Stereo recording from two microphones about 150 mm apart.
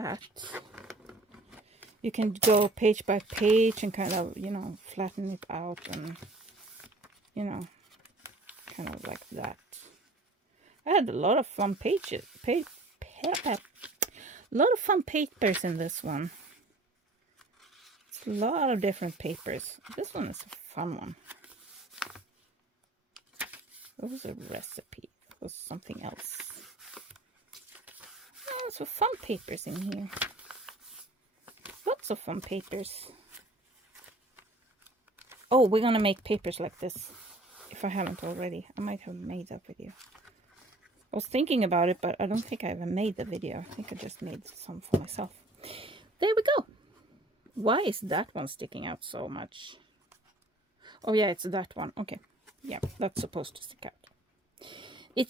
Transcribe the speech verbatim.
that. You can go page by page and kind of, you know, flatten it out and, you know, kind of like that. I had a lot of fun pages, page, a lot of fun papers in this one. It's a lot of different papers. This one is a fun one. It was a recipe. It was something else. Oh, some fun papers in here. Lots of fun papers. Oh, we're gonna make papers like this. If I haven't already, I might have made that video. I was thinking about it, but I don't think I ever made the video. I think I just made some for myself. There we go. Why is that one sticking out so much? Oh yeah, it's that one. Okay. Yeah, that's supposed to stick out. It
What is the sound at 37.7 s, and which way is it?
Speech, 50° right (ahead or behind).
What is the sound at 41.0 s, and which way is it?
Speech, 45° right (ahead or behind).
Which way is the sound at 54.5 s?
35° right (ahead or behind).